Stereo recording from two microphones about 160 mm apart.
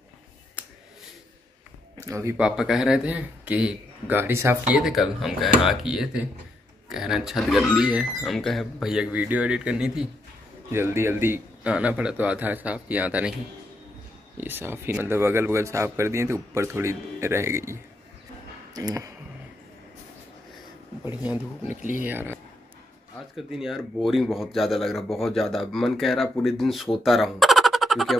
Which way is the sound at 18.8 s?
20° right (ahead or behind).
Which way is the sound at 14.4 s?
15° right (ahead or behind).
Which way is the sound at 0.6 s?
10° right (ahead or behind).